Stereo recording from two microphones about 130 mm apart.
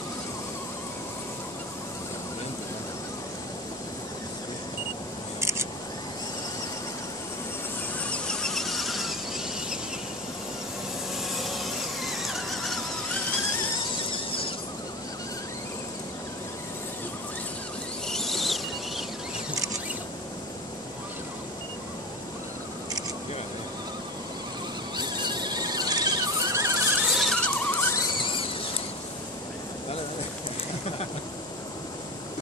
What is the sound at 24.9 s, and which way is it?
Squeal, 35° right (ahead or behind).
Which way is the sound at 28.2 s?
40° left (ahead or behind).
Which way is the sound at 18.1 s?
5° left (ahead or behind).